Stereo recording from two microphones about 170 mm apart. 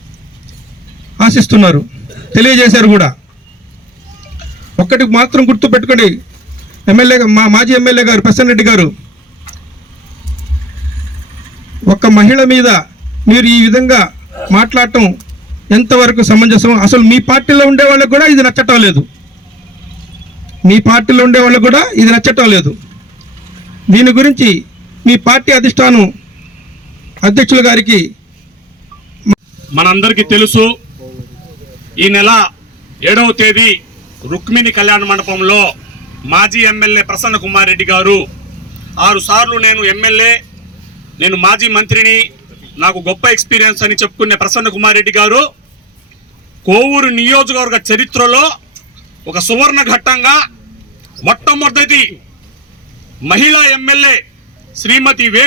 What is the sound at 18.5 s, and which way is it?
A man's voice, 40° right (ahead or behind).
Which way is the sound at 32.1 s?
45° right (ahead or behind).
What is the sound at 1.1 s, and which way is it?
A man's voice, 40° right (ahead or behind).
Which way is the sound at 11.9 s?
40° right (ahead or behind).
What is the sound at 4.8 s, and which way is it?
A man's voice, 40° right (ahead or behind).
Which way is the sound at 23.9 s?
45° right (ahead or behind).